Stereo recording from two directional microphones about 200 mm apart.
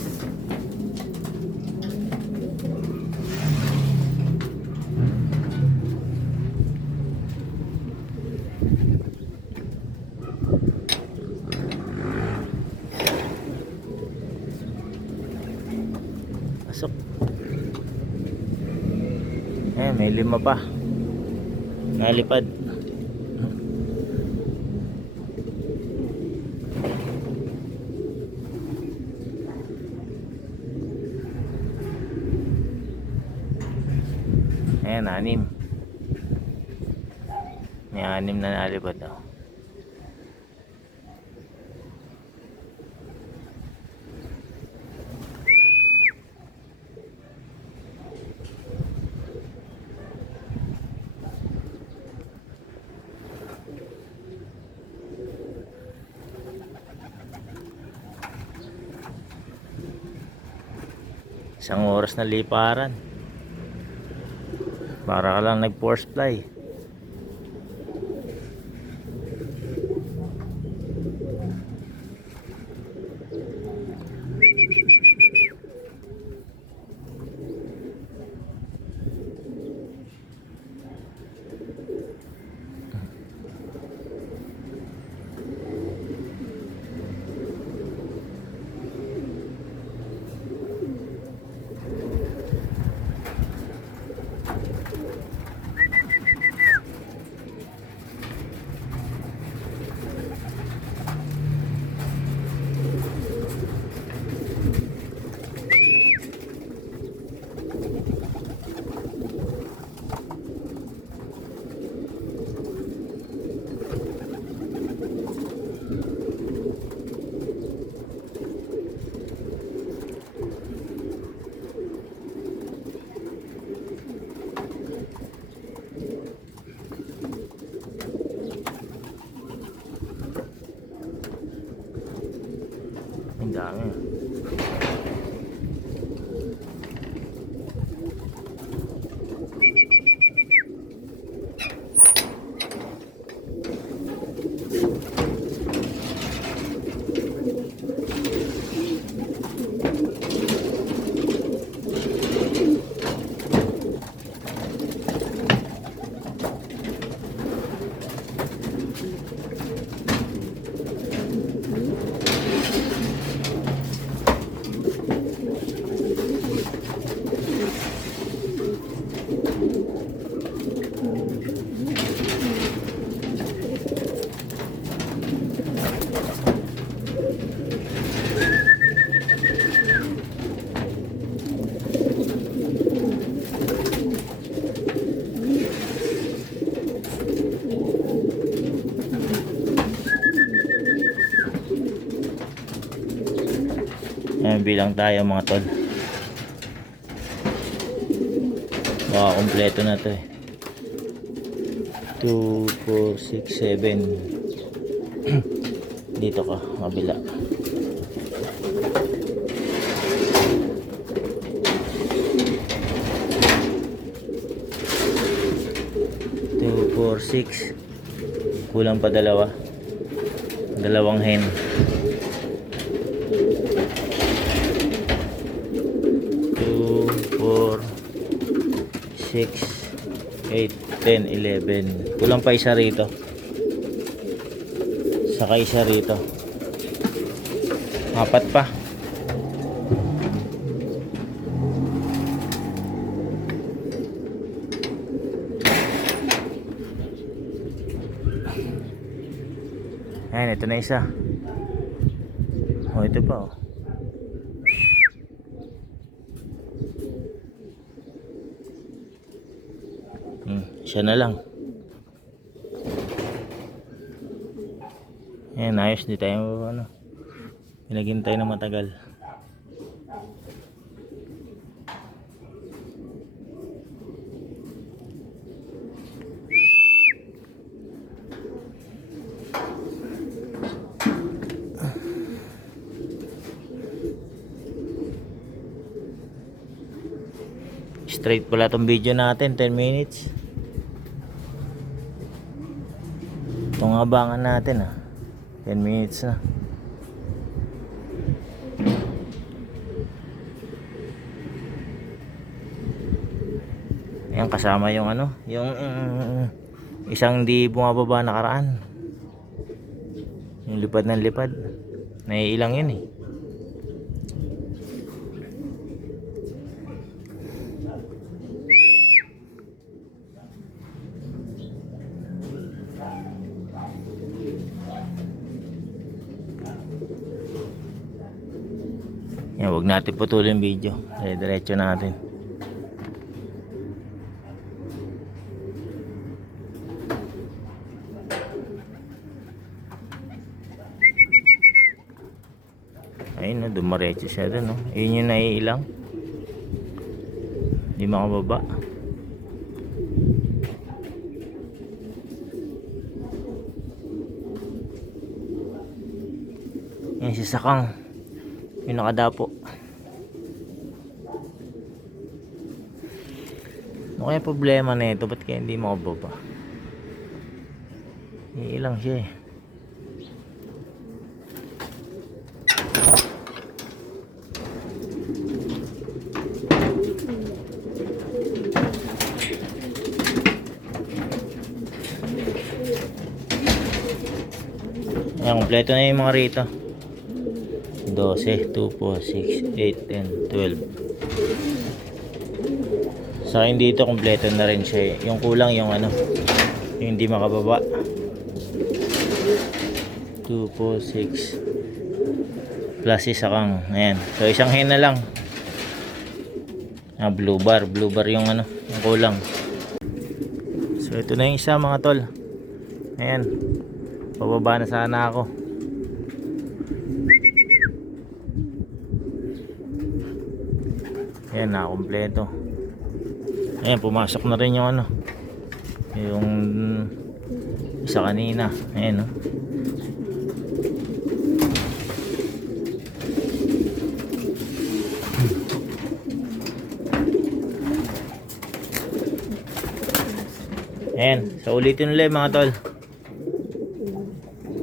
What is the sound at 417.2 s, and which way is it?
Whistling, 15° right (ahead or behind).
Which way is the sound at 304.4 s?
10° right (ahead or behind).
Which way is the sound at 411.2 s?
25° right (ahead or behind).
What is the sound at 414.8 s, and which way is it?
Speech, centre (ahead or behind).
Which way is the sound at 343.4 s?
15° right (ahead or behind).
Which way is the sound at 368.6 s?
10° right (ahead or behind).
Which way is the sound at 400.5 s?
20° right (ahead or behind).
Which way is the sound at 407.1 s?
10° right (ahead or behind).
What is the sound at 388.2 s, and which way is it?
Speech, 15° right (ahead or behind).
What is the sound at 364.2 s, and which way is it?
Speech, centre (ahead or behind).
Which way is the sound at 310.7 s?
20° right (ahead or behind).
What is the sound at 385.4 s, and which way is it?
Speech, 10° right (ahead or behind).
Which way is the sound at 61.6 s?
20° right (ahead or behind).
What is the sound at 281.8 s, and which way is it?
Bird, 15° right (ahead or behind).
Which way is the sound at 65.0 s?
15° right (ahead or behind).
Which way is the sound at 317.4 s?
15° right (ahead or behind).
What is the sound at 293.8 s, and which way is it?
Speech, 30° right (ahead or behind).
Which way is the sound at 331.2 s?
20° right (ahead or behind).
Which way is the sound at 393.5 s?
20° right (ahead or behind).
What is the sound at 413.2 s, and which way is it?
Speech, 15° right (ahead or behind).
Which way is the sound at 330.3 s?
20° right (ahead or behind).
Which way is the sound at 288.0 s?
Centre (ahead or behind).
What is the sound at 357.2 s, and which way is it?
Speech, 5° right (ahead or behind).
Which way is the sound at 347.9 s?
10° right (ahead or behind).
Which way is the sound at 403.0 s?
15° right (ahead or behind).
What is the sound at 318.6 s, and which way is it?
Whistle, 20° right (ahead or behind).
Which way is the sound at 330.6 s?
40° right (ahead or behind).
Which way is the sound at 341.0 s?
15° right (ahead or behind).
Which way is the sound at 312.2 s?
5° right (ahead or behind).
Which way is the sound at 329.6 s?
10° right (ahead or behind).